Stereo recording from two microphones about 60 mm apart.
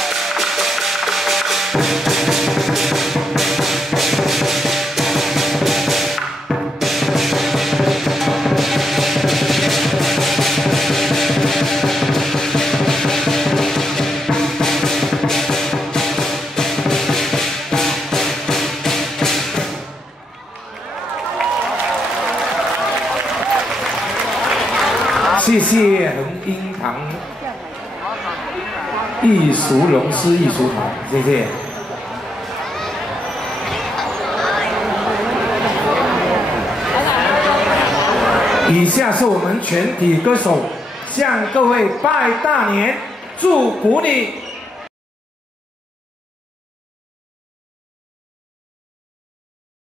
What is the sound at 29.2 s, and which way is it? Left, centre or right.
Speech, left.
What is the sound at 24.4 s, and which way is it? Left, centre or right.
Run, centre.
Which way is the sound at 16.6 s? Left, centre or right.
Centre.